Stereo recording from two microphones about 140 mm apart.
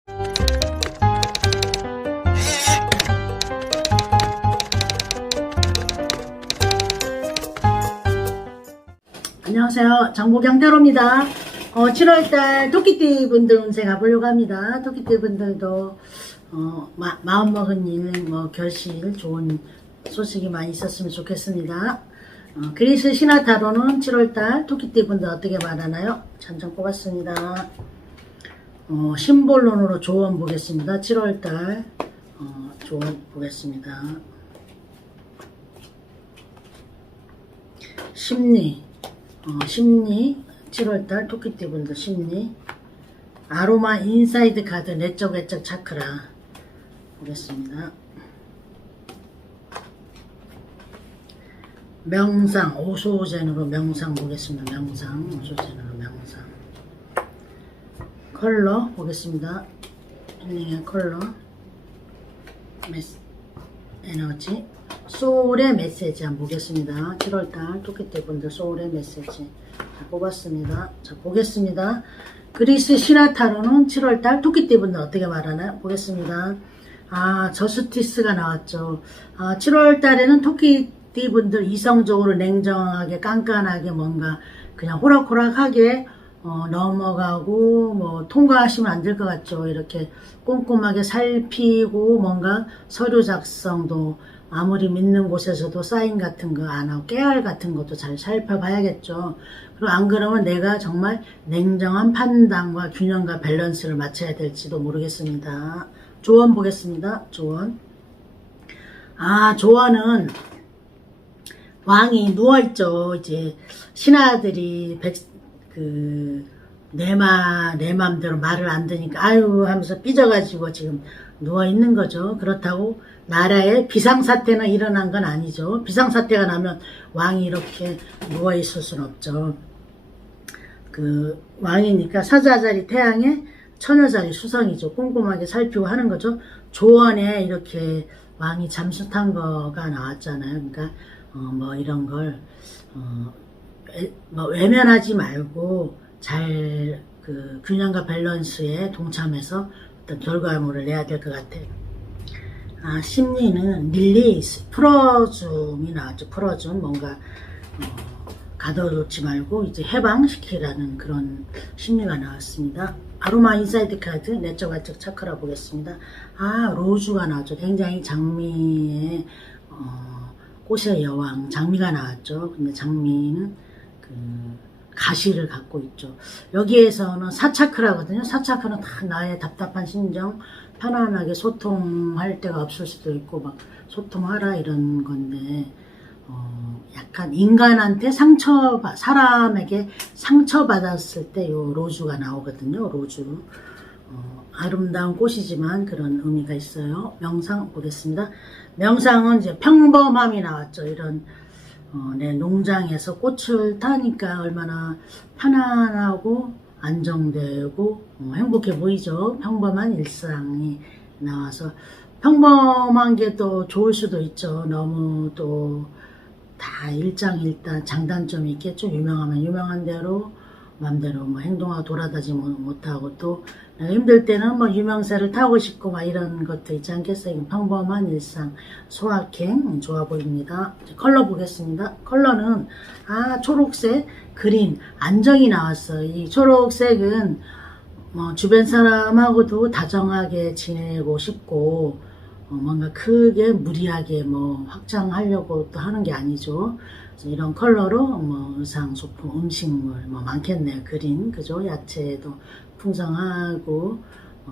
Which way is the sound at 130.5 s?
Centre (ahead or behind).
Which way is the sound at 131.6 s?
Centre (ahead or behind).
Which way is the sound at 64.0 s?
Centre (ahead or behind).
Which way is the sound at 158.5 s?
5° left (ahead or behind).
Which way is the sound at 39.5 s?
5° left (ahead or behind).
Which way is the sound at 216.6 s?
5° left (ahead or behind).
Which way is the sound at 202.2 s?
Centre (ahead or behind).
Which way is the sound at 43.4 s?
5° left (ahead or behind).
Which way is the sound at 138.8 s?
5° left (ahead or behind).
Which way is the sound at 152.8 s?
Centre (ahead or behind).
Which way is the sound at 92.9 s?
5° left (ahead or behind).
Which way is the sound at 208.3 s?
5° left (ahead or behind).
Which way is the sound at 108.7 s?
5° left (ahead or behind).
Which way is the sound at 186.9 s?
Centre (ahead or behind).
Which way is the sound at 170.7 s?
5° left (ahead or behind).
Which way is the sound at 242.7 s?
5° left (ahead or behind).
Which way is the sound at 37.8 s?
Centre (ahead or behind).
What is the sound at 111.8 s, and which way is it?
Speech, 5° left (ahead or behind).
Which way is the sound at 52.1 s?
Centre (ahead or behind).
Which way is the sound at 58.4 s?
Centre (ahead or behind).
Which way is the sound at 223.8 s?
5° left (ahead or behind).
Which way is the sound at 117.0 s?
5° left (ahead or behind).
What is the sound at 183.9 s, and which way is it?
Speech, 5° left (ahead or behind).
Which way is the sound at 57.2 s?
15° right (ahead or behind).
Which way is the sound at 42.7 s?
10° right (ahead or behind).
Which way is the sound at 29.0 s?
Centre (ahead or behind).